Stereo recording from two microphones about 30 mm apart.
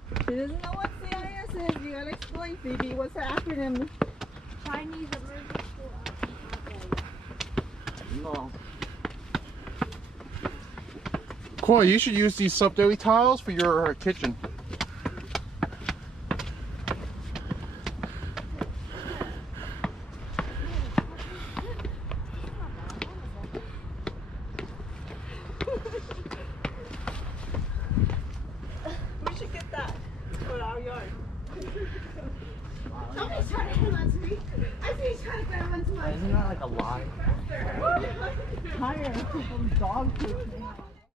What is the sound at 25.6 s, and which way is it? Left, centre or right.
Run, left.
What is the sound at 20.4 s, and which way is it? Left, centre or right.
Basketball bounce, left.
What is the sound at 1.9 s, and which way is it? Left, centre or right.
Speech, left.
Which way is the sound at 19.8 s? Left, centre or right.
Left.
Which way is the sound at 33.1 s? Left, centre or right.
Left.